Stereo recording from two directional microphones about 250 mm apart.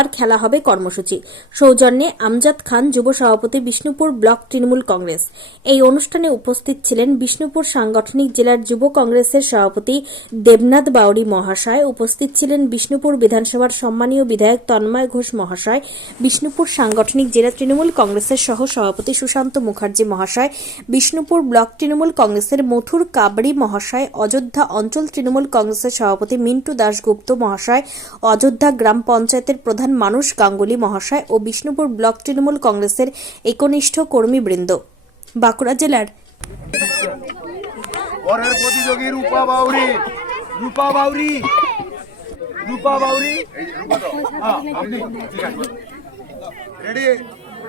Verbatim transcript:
খেলা হবে কর্মসূচি। সৌজন্যে আমজাদ খান, যুব সভাপতি, বিষ্ণুপুর ব্লক তৃণমূল কংগ্রেস। এই অনুষ্ঠানে উপস্থিত ছিলেন বিষ্ণুপুর সাংগঠনিক জেলার যুব কংগ্রেসের সভাপতি দেবনাথ বাউরি মহাশয়। উপস্থিত ছিলেন বিষ্ণুপুর বিধানসভার সম্মানীয় বিধায়ক তন্ময় ঘোষ মহাশয়, বিষ্ণুপুর সাংগঠনিক জেলা তৃণমূল কংগ্রেসের সহ সভাপতি সুশান্ত মুখার্জি মহাশয়, বিষ্ণুপুর ব্লক তৃণমূল কংগ্রেসের মথুর কাবড়ি মহাশয়, অযোধ্যা অঞ্চল তৃণমূল কংগ্রেসের সভাপতি মিন্টু দাশগুপ্ত মহাশয়, অযোধ্যা গ্রাম পঞ্চায়েতের প্রধান মানুষ গাঙ্গুলি মহাশয় ও বিষ্ণুপুর ব্লক তৃণমূল কংগ্রেসের একনিষ্ঠ কর্মীবৃন্দ। বাঁকুড়া জেলার পরের প্রতিযোগী রূপা বাউরি রূপা বাউরি রূপা বাউরি রেডি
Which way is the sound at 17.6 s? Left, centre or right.
Right.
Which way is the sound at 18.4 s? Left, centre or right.
Centre.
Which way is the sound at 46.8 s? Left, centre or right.
Right.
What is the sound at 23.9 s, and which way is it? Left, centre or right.
Speech, centre.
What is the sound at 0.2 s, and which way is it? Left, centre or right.
Speech, centre.